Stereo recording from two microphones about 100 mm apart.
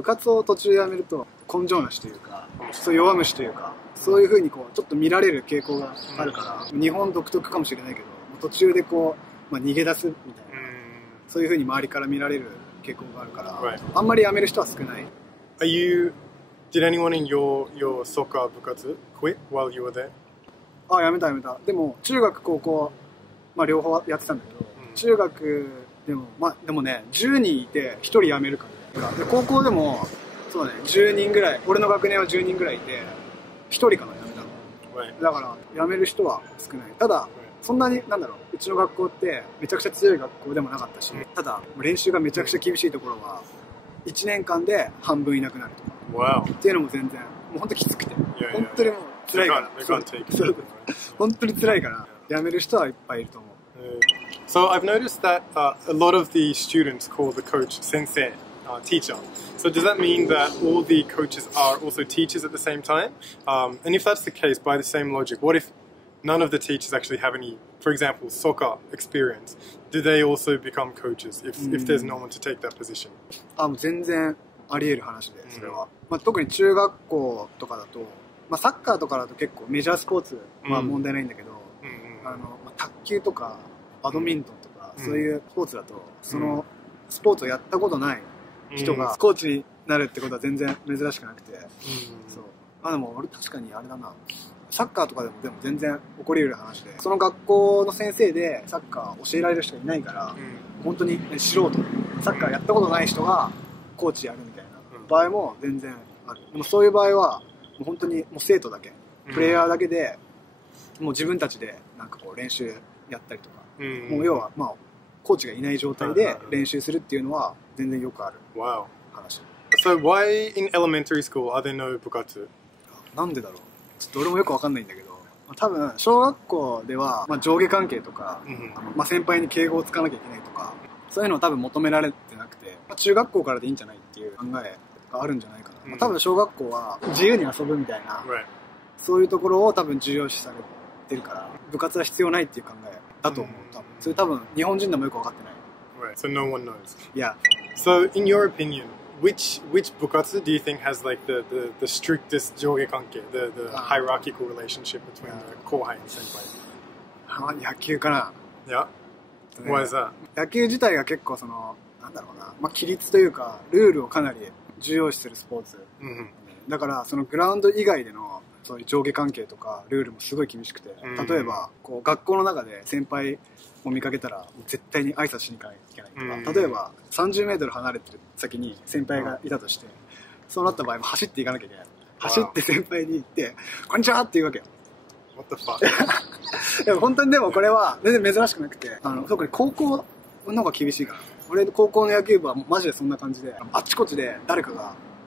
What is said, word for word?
部活を途中でやめると根性なしというか、そう弱虫というか、そういう風にこうちょっと見られる傾向があるから、うん、日本独特かもしれないけど、途中でこう、まあ、逃げ出すみたいな、うん、そういう風に周りから見られる傾向があるから、right. あんまりやめる人は少ない。Are you, did anyone in your, your soccer 部活 quit while you were there? あ、やめたやめた。でも中学高校、まあ、両方やってたんだけど、うん、中学でも、まあ、でもねじゅうにんいてひとり辞めるから、で高校でもそうだねじゅうにんぐらい、俺の学年はじゅうにんぐらいいてひとりかな辞めたの、right. だから辞める人は少ない。ただ、right. そんなになんだろう、うちの学校ってめちゃくちゃ強い学校でもなかったし、ただ練習がめちゃくちゃ厳しいところはいちねんかんで半分いなくなるとか、wow. っていうのも全然もう本当きつくて、yeah, yeah. 本当にもう辛いから、本当に辛いから辞める人はいっぱいいると思う。So I've noticed that uh, a lot of the students call the coach sensei, uh, teacher. So does that mean that all the coaches are also teachers at the same time? Um, and if that's the case, by the same logic, what if none of the teachers actually have any, for example, soccer experience? Do they also become coaches if, if there's no one to take that position? あ、もう全然あり得る話で、それは。まあ、特に中学校とかだと、まあ、サッカーとかだと結構メジャースポーツは問題ないんだけど、あのまあ、卓球とかバドミントンとか、うん、そういうスポーツだと、そのスポーツをやったことない人がコーチになるってことは全然珍しくなくて、うん、そう。あ、でも俺確かにあれだな、サッカーとかでもでも全然起こり得る話で、その学校の先生でサッカー教えられる人がいないから、うん、本当に素人、サッカーやったことない人がコーチやるみたいな場合も全然ある。でもそういう場合はもう本当にもう生徒だけ、プレイヤーだけで、もう自分たちでなんかこう練習やったりとか、うん、もう要はまあコーチがいない状態で練習するっていうのは全然よくある話。So why in elementary school are there no 部活？なんでだろう。ちょっと俺もよくわかんないんだけど、多分小学校ではまあ上下関係とか、うん、まあ先輩に敬語を使わなきゃいけないとか、そういうのを多分求められてなくて、まあ、中学校からでいいんじゃないっていう考えがあるんじゃないかな。うん、まあ、多分小学校は自由に遊ぶみたいな、right. そういうところを多分重要視されてるから、部活は必要ないっていう考えだと思う。多分それ多分日本人でもよく分かってない。Right. So no one knows. Yeah. So in your opinion, which which 部活 do you think has like the the the strictest 上下関係, the the hierarchical relationship between the 後輩 and 先輩? 野球かな。Yeah. Why is that? 野球自体が結構そのなんだろうな、まあ規律というかルールをかなり重要視するスポーツ。Mm-hmm. だからそのグラウンド以外でのそういう上下関係とかルールもすごい厳しくて、例えばこう学校の中で先輩を見かけたら絶対に挨拶しに行かないといけないとか、例えばさんじゅうメートル離れてる先に先輩がいたとして、そうなった場合も走っていかなきゃいけない。走って先輩に行って「こんにちは!」って言うわけよ。What the fuck? でも本当にでもこれは全然珍しくなくて、あの特に高校の方が厳しいから。俺高校の野球部はマジでそんな感じで、あっちこっちで誰かが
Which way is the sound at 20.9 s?
15° left (ahead or behind).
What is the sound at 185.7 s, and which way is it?
Speech, 15° left (ahead or behind).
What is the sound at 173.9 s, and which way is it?
Speech, 15° left (ahead or behind).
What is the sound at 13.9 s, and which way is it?
Speech, 15° left (ahead or behind).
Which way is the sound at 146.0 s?
5° right (ahead or behind).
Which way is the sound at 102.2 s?
15° left (ahead or behind).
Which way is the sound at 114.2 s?
15° left (ahead or behind).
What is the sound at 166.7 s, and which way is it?
Speech, 15° left (ahead or behind).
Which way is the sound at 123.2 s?
15° left (ahead or behind).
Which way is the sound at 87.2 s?
15° left (ahead or behind).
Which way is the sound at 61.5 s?
15° left (ahead or behind).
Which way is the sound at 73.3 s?
15° left (ahead or behind).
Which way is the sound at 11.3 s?
15° left (ahead or behind).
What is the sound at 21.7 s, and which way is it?
A man's voice, 15° left (ahead or behind).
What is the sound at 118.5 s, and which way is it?
Speech, 5° right (ahead or behind).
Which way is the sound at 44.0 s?
15° left (ahead or behind).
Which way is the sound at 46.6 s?
15° left (ahead or behind).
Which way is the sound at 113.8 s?
5° right (ahead or behind).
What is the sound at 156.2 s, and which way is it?
Speech, 15° left (ahead or behind).